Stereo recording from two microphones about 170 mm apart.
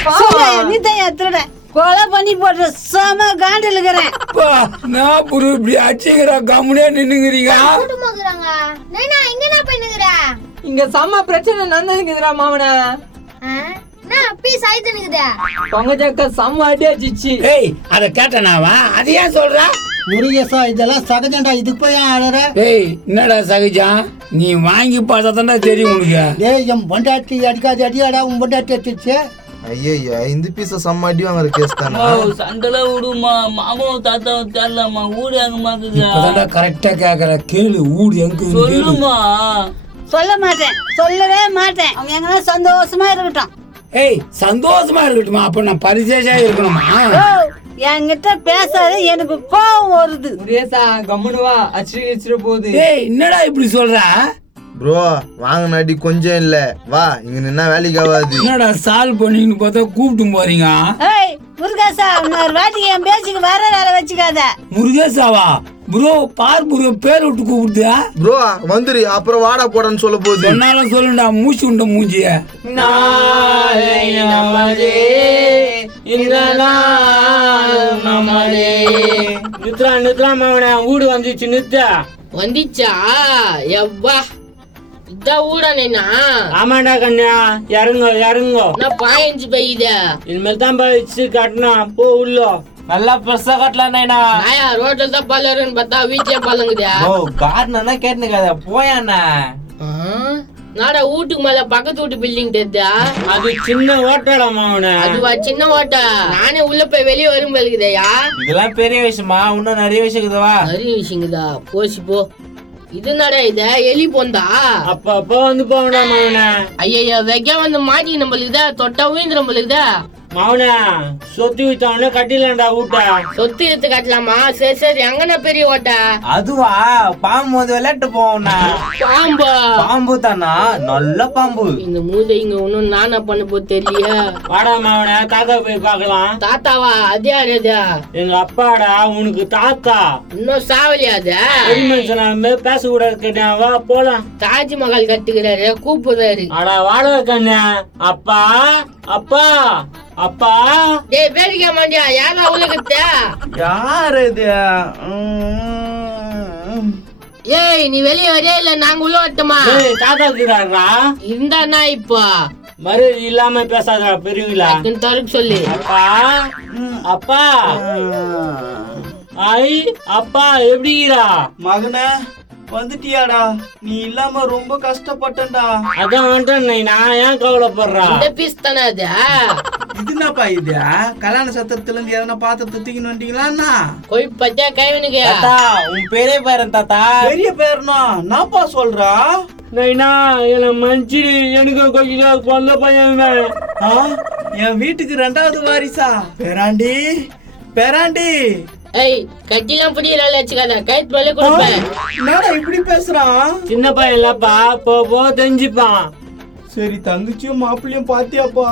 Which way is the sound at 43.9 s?
45° right (ahead or behind).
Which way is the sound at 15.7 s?
30° right (ahead or behind).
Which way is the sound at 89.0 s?
35° right (ahead or behind).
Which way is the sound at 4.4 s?
45° right (ahead or behind).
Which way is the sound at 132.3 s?
35° right (ahead or behind).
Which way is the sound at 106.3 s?
45° right (ahead or behind).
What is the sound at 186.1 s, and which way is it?
Speech, 30° right (ahead or behind).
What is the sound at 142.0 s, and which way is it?
Speech, 50° right (ahead or behind).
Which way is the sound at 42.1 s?
25° left (ahead or behind).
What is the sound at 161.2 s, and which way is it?
Speech, 35° right (ahead or behind).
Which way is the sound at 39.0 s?
20° right (ahead or behind).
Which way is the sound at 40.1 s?
Centre (ahead or behind).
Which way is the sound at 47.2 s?
5° left (ahead or behind).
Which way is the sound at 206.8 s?
35° right (ahead or behind).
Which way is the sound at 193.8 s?
60° right (ahead or behind).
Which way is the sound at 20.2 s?
40° right (ahead or behind).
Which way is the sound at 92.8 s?
30° right (ahead or behind).